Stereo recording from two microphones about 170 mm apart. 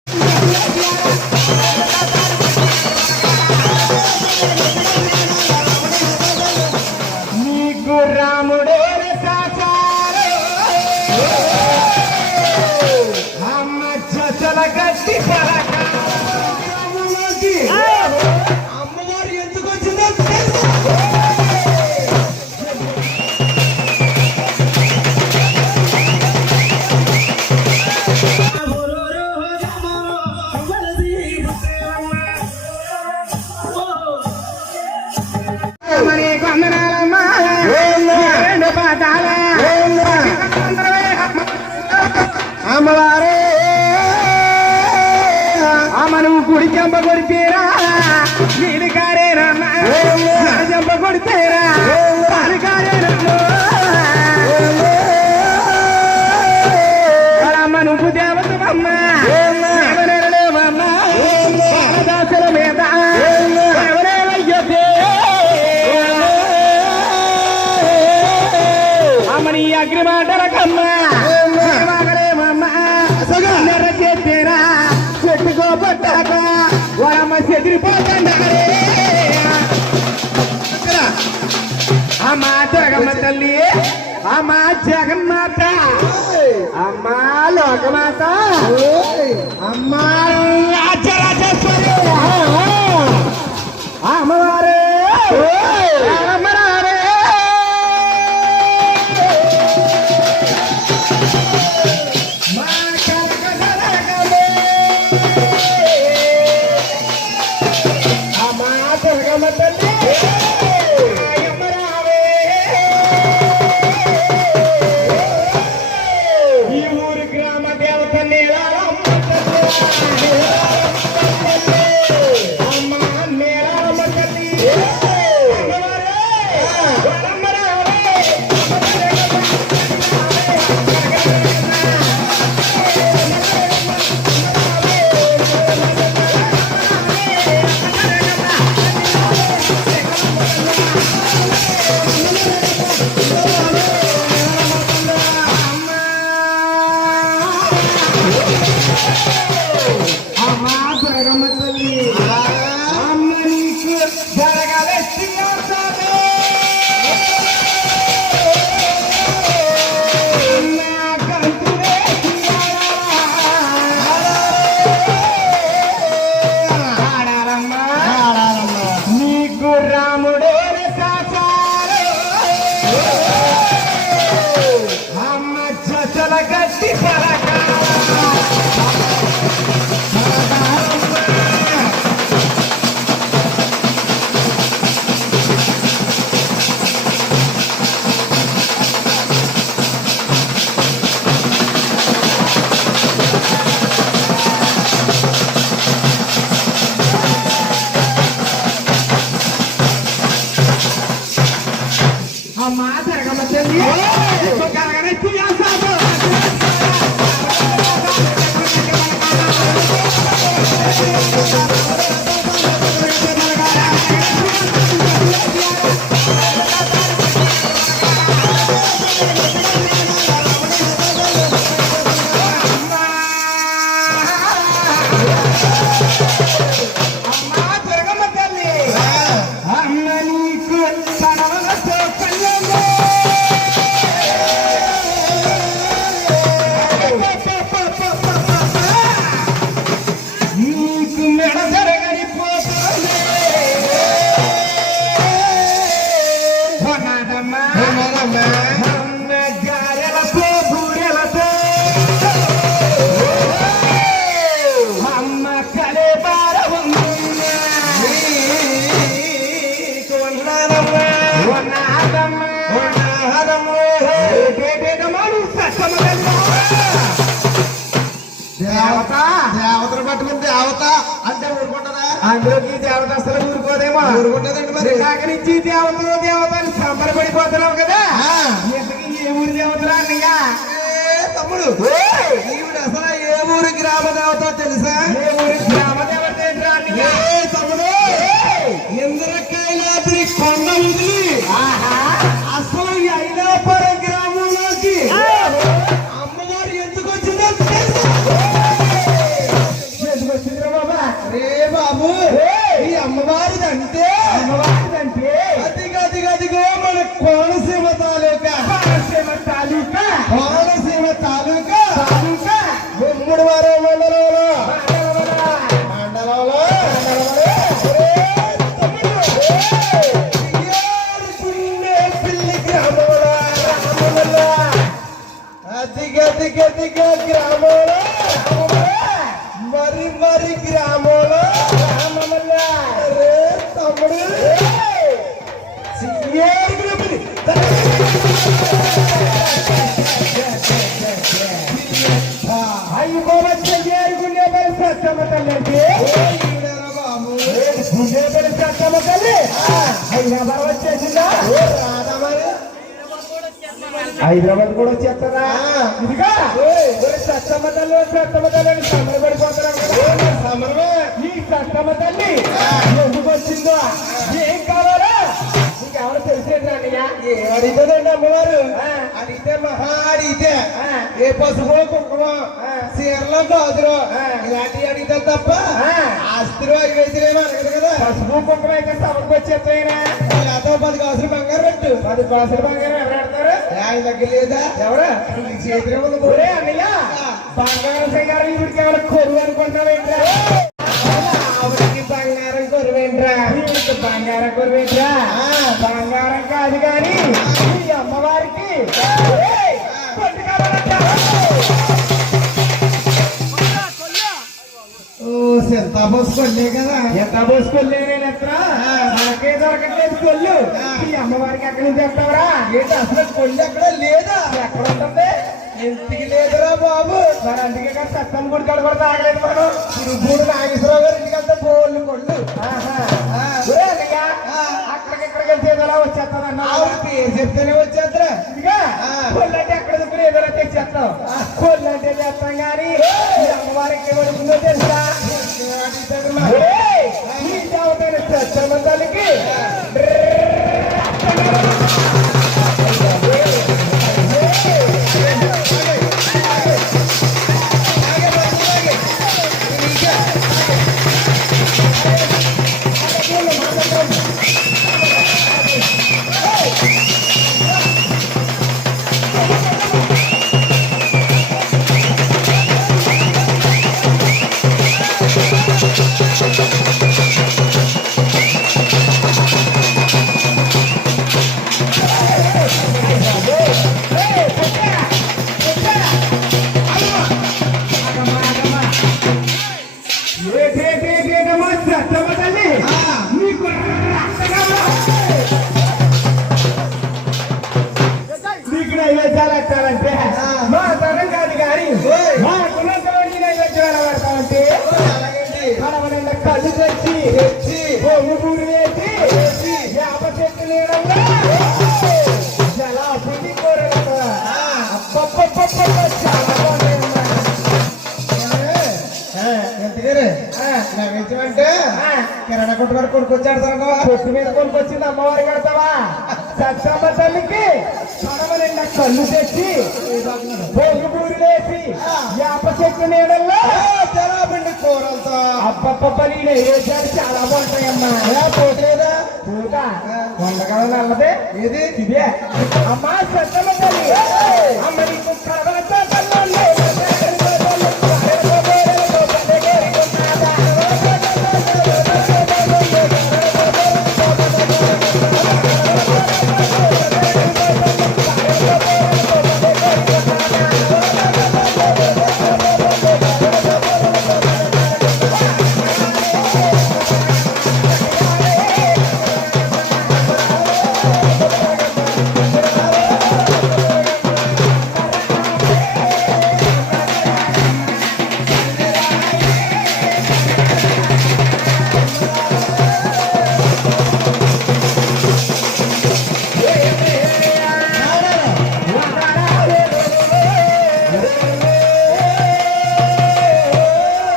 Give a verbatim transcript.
నీకు రాముడే అమ్మ చొచ్చల కట్టి అమ్మవారు ఎందుకు వచ్చిందో అమ్మవారే అమ్మను గుడి చెంప కొడితేరా నీరు కారేరా చెంప కొడితేరా పాలు కారేరా అమ్మ నువ్వు దేవతమ్మ ఎవరెవలేవమ్మ దాసల మీద ఎవరేవయ్యతే అమ్మని అగ్రిమాటలకమ్మ చెట్టేరా చెట్టుకో పట్టాక వారమ్మ చెదిరిపోతాండారే అమ్మ జగమ్మ తల్లి అమ్మ జగన్మాత అమ్మ లోకమాత అమ్మ అమ్మవారే అమ్మవారే ఈ ఊరి గ్రామ దేవత అమ్మ నేలమ్మ తల్లి అమ్మ జగమ్మ తల్లి అమ్మ నీకు జరగలెత్తి నీకు రాముడే అమ్మ చొచ్చల గట్టి పరక అమ్మ జగమ్మ తల్లి అమ్మ నీకు సనవలతో నీకు మెడ జరగని పోతుంది అమ్మ గారెలతో బూరెలతో అమ్మ కలే బారవమ్మ దేవత దేవతను పట్టుకుని దేవత అంటే ఊరుకుంటుందా? అందులోకి దేవత అసలు ఊరుకోదేమో. ఊరుకుంటుందండి మరి. కాక నుంచి దేవతలు దేవతలు సంబరపడిపోతున్నావు కదా. ఇంతకీ ఏ ఊరి దేవతలు అన్నగా తమ్ముడు ఈవిడ అసలు ఏ ఊరి గ్రామ దేవత తెలుసా? ఏ ఊరి గ్రామ దేవత ఏంటో తమ్ముడు ఇంద్రకైలాద్రి కొండ వదిలి అసలు ఐలాపురం గ్రామంలోకి ఎందుకు వచ్చిందో ఎందుకు వచ్చిందిరా బాబా? రే బాబు, ఈ అమ్మవారిదంటే అమ్మవారిదంటే అదిగో అదిగో అదిగో మన కోనసీమ తాలూకా కోనసీమ తాలూకా కోనసీమ తాలూకా తాలూకా గుమ్మడి వారే మండలంలో మండలంలో అదిగదిగదిగ గ్రామంలో మరి మరి గ్రామంలో రే తమ్ముడు అయిపోవచ్చు గుండె పడి సత్తమ్మ తల్లి బాబు గుండె పడి సత్తమ్మ తల్లి హైదరాబాద్ వచ్చేసిందా? హైదరాబాద్ కూడా వచ్చేస్తారా? ఇదిగా సత్తమ్మ తల్లి సత్తమ్మ తల్లి సమర పడిపోతున్నాం కదా. సమరమే ఈ సత్తమ్మ తల్లి ఎందుకు వచ్చిందో ఏం కావాలా నీకెవరు తెలిసేదండి? ఏ అడిగితేనండి అమ్మవారు అడిగితే మహా అడిగితే ఏ పసుపు కుంకుమ చీరలో గాజులు ఇలాంటివి అడిగితే తప్ప ఆస్తిలో అవి వేసిరేమో అడగదు కదా. పసుపు కుంకుమ అయితే సమరకు వచ్చేస్తాయినా లేదో పది కాసులు బంగారు పెట్టు. పది కాసులు బంగారం ఎవరు పెడతారు? ఆయన దగ్గర లేదా? ఎవరు చేతిలో ఉంది అన్నయ్య బంగారం సింగారం ఇవిడికి ఎవరు కొరువు అనుకుంటావేంట్రా? ఆవిడికి బంగారం కొరువేంట్రా? బంగారం కొరువేంట్రా? బంగారం కాదు కానీ ఈ అమ్మవారికి ఎంత పోసుకోలే కదా. ఎంత పోసుకోలేనే ఎత్తరా మనకే దొరకట్లేదు కొల్లు. ఈ అమ్మవారికి ఎక్కడి నుంచి చెప్తావరా? ఏంటి అసలు కొల్లు ఎక్కడ లేదా? ఎక్కడ ఉంటుంది? ఇంటికి లేదురా బాబు. మరి అందుకే కానీ సత్తమ్మ గుడి కాడ కూడా తాగలేదు మనం. ఇప్పుడు నాగేశ్వరరావు గారు ఇంటికంటే బోళ్ళు కొళ్ళు అక్కడికి ఇక్కడికి వెళ్తే ఏదోలా వచ్చేస్తాదన్న పేరు చెప్తేనే వచ్చేద్దరా. ఇదిగా కొల్లు అంటే ఎక్కడ దుక్కుని ఏదోలా తెచ్చేస్తాం. కొల్లు అంటే చేస్తాం కానీ ఈ అమ్మవారికి ఏమవుతుందో తెలుసా? సత్తమ్మ తల్లికి నైవేద్యాలంటే మా తరం కాదు కానీ మా కులంలోని నైవేద్యాలు పెడతామంటే కడవనిండా కళ్ళు తెచ్చి తెచ్చి బొమ్ము పూరి వేసి వేప చెట్టు నీడంగా చాలా పుట్టి కూరలు నైవేద్యమంటే కిరాణా కొట్టు గారు కొనుక్కొచ్చాడు. కొట్టు మీద కొనుక్కొచ్చింది అమ్మవారి కడతావా? సత్తమ్మ తల్లికి కడవ నిండా కళ్ళు తెచ్చి బొగ్గు పూరి వేసి వేప చెట్టు నీడల్లో తెలపిండి కూరలతో అబ్బబ్బ నీ నైవేద్యాలు చాలా బాగుంటాయమ్మా. పోతేదా పూట వండగల నల్లదే ఏది ఇదే అమ్మా సత్తమ్మ తల్లి. అమ్మ నీకు కడవలతో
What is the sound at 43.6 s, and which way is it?
Music, 15° left (ahead or behind).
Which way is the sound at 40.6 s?
15° left (ahead or behind).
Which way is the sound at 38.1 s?
10° left (ahead or behind).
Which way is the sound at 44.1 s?
Centre (ahead or behind).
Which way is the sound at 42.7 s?
Centre (ahead or behind).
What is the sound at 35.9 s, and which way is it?
Music, 15° left (ahead or behind).